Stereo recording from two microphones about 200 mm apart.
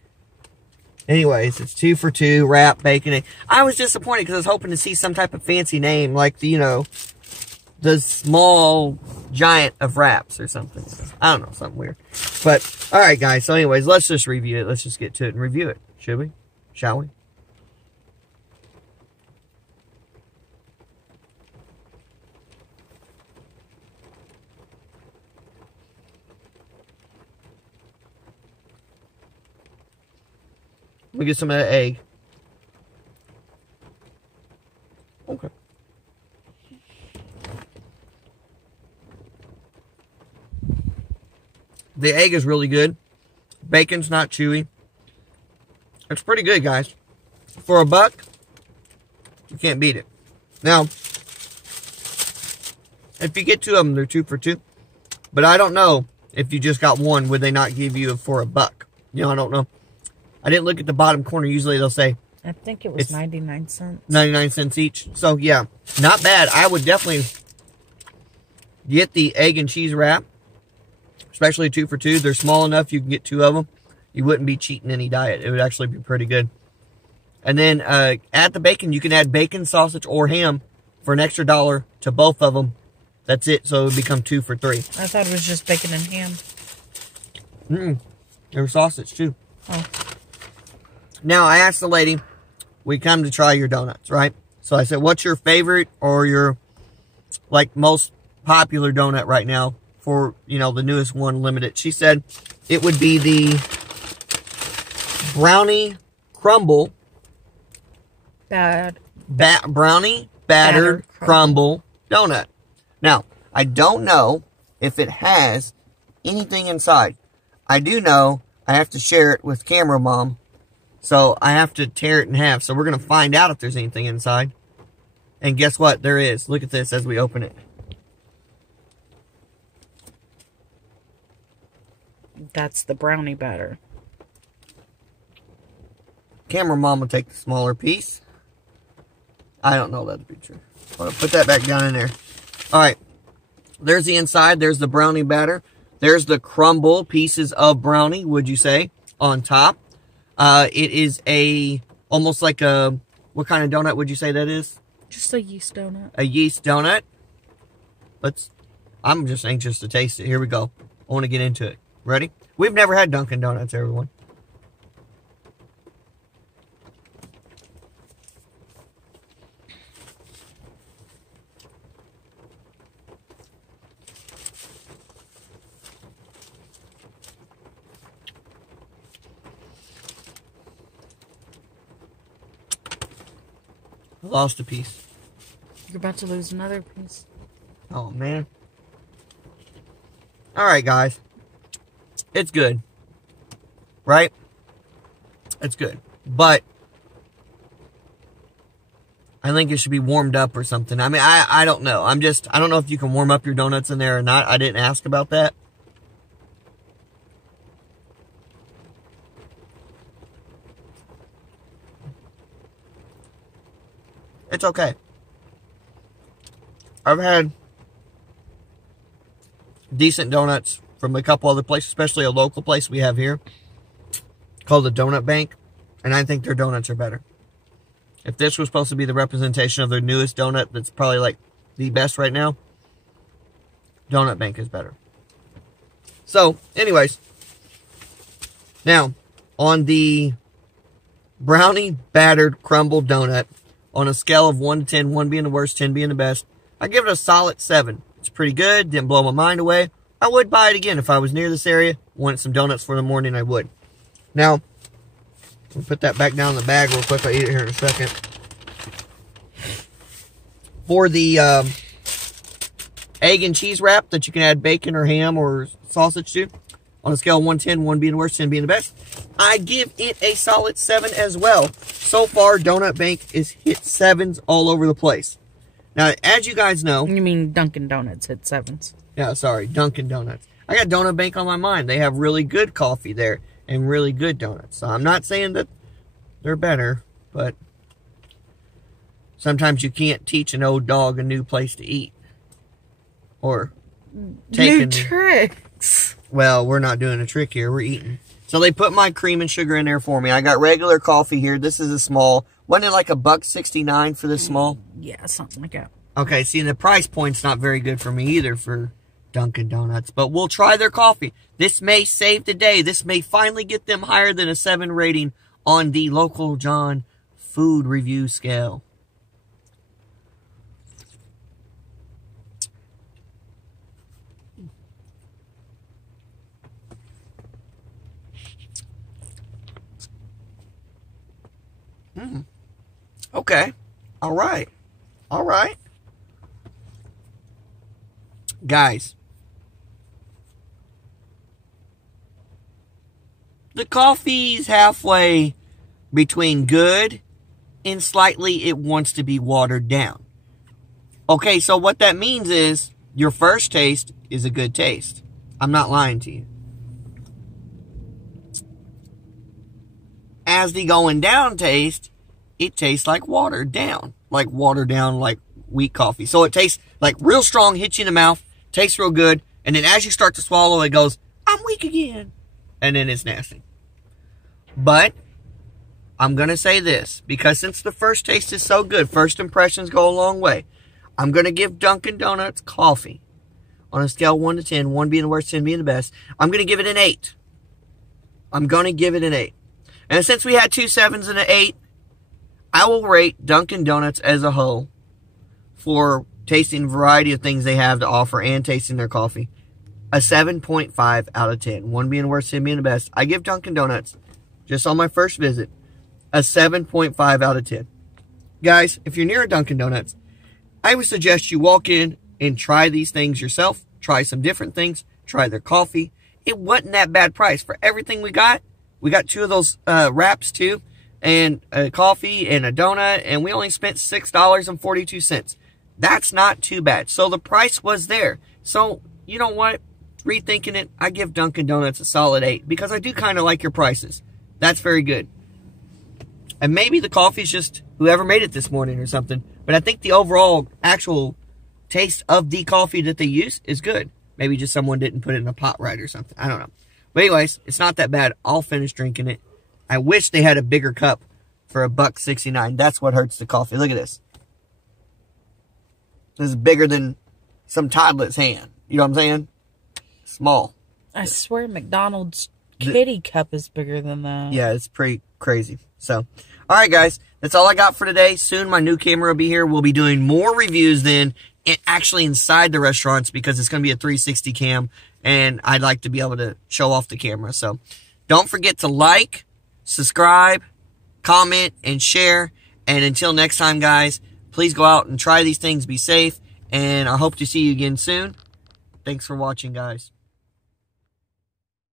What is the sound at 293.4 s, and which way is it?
Speech, 5° right (ahead or behind).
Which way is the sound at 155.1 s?
55° right (ahead or behind).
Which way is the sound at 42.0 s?
10° right (ahead or behind).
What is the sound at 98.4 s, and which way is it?
A man's voice, 10° right (ahead or behind).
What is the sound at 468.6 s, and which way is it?
Speech, 10° right (ahead or behind).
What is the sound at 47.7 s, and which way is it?
Speech, 10° right (ahead or behind).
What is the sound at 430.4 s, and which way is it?
Speech, 10° right (ahead or behind).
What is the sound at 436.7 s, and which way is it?
Speech, 5° right (ahead or behind).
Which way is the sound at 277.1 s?
50° right (ahead or behind).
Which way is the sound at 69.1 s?
5° right (ahead or behind).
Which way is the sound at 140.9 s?
10° right (ahead or behind).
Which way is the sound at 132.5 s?
45° right (ahead or behind).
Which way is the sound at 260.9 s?
Centre (ahead or behind).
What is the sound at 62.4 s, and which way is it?
A woman's voice, 55° right (ahead or behind).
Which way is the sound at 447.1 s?
5° right (ahead or behind).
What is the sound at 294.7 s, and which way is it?
Speech, 50° right (ahead or behind).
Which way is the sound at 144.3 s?
Centre (ahead or behind).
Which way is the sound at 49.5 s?
10° right (ahead or behind).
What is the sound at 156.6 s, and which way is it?
A man's voice, centre (ahead or behind).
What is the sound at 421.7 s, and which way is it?
Speech, 10° right (ahead or behind).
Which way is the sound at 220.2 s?
10° right (ahead or behind).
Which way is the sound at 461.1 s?
30° right (ahead or behind).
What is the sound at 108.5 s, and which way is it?
Speech, 50° right (ahead or behind).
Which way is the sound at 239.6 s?
5° right (ahead or behind).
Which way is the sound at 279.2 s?
5° right (ahead or behind).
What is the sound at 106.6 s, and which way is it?
A man's voice, 5° right (ahead or behind).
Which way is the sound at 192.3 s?
5° right (ahead or behind).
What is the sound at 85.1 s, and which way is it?
Speech, 55° right (ahead or behind).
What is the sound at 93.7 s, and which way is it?
A man's voice, 10° right (ahead or behind).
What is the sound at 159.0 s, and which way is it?
A man's voice, 5° right (ahead or behind).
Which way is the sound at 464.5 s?
15° right (ahead or behind).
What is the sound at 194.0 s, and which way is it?
Speech, 5° right (ahead or behind).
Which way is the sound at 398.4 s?
Centre (ahead or behind).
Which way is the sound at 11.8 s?
Centre (ahead or behind).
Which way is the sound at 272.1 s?
5° right (ahead or behind).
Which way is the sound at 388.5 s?
Centre (ahead or behind).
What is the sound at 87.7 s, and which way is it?
Speech, 5° right (ahead or behind).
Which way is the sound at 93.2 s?
10° right (ahead or behind).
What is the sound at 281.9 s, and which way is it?
Speech, 5° right (ahead or behind).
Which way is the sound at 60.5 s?
5° right (ahead or behind).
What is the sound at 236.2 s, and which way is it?
Speech, centre (ahead or behind).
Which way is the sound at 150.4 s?
Centre (ahead or behind).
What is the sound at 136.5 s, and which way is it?
Speech, 15° right (ahead or behind).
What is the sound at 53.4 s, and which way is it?
Speech, 5° right (ahead or behind).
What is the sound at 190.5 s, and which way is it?
Speech, 5° right (ahead or behind).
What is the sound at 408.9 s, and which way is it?
Speech, 5° right (ahead or behind).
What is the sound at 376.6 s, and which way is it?
Speech, 5° left (ahead or behind).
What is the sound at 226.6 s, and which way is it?
Speech, 10° right (ahead or behind).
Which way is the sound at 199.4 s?
5° right (ahead or behind).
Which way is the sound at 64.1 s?
10° right (ahead or behind).